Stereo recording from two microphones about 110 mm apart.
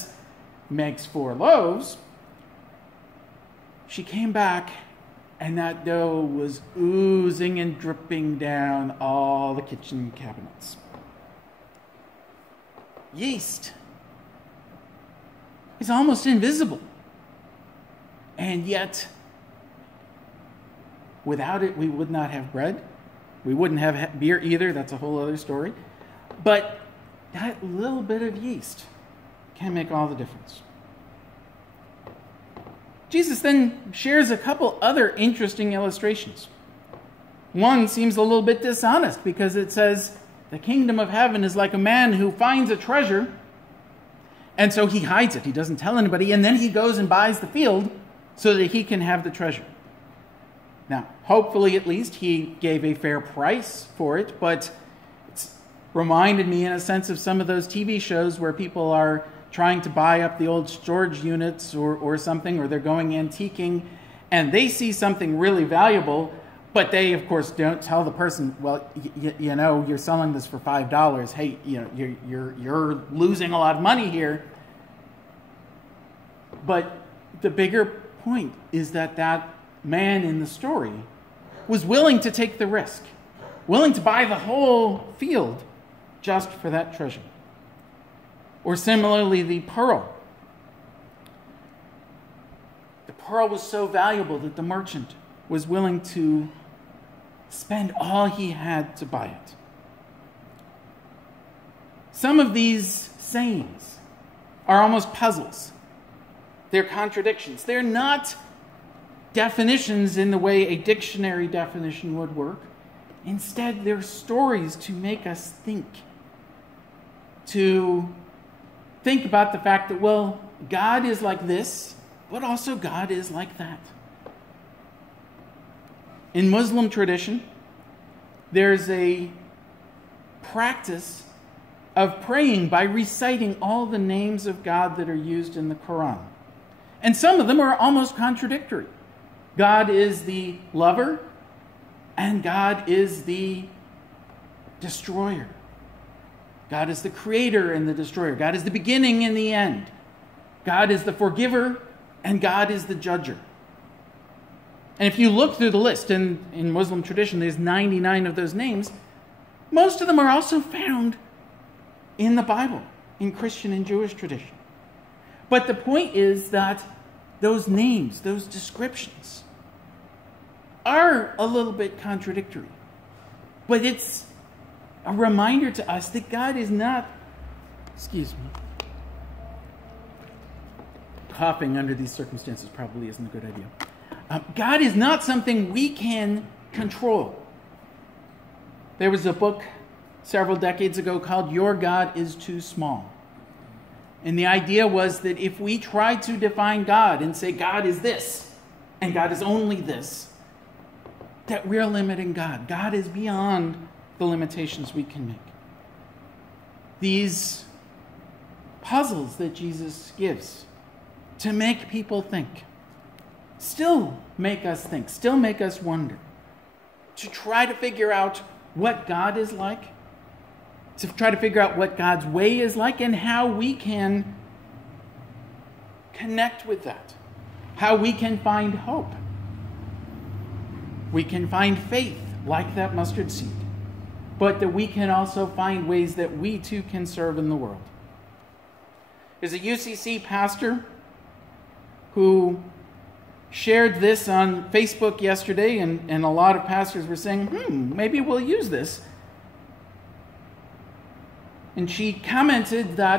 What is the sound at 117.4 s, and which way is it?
A woman's voice, centre (ahead or behind).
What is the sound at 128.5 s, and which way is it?
A woman's voice, centre (ahead or behind).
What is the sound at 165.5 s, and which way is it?
Speech, 5° left (ahead or behind).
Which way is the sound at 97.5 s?
Centre (ahead or behind).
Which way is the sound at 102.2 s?
5° left (ahead or behind).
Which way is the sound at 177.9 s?
30° left (ahead or behind).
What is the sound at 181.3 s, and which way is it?
Speech, 15° left (ahead or behind).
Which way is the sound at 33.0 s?
Centre (ahead or behind).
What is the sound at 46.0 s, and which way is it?
Speech, 20° left (ahead or behind).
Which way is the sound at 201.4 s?
5° left (ahead or behind).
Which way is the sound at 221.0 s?
5° left (ahead or behind).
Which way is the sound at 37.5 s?
Centre (ahead or behind).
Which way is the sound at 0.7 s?
10° left (ahead or behind).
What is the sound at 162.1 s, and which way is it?
A man's voice, 5° left (ahead or behind).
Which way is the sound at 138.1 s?
20° left (ahead or behind).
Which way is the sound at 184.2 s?
15° left (ahead or behind).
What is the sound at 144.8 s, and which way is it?
Speech, 5° left (ahead or behind).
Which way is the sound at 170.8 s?
5° left (ahead or behind).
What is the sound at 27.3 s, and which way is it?
Speech, 5° left (ahead or behind).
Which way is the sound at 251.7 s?
5° right (ahead or behind).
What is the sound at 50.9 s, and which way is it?
Speech, 5° left (ahead or behind).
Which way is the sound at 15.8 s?
5° left (ahead or behind).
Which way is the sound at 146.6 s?
10° left (ahead or behind).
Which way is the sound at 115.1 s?
Centre (ahead or behind).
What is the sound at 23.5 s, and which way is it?
A woman's voice, 15° left (ahead or behind).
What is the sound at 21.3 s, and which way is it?
A man's voice, centre (ahead or behind).